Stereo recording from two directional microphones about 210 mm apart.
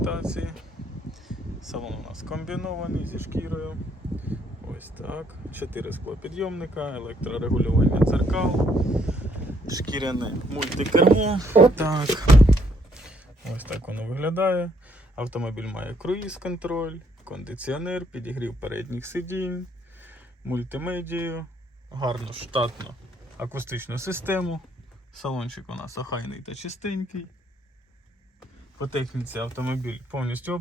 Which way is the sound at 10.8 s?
40° right (ahead or behind).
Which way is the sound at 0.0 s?
5° right (ahead or behind).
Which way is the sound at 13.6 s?
5° right (ahead or behind).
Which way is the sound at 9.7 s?
20° right (ahead or behind).